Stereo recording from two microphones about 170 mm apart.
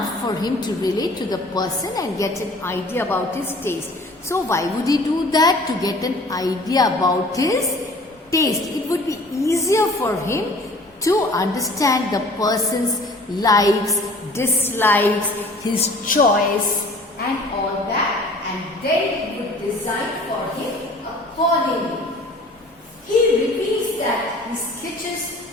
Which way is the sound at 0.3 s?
25° left (ahead or behind).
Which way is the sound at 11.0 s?
20° left (ahead or behind).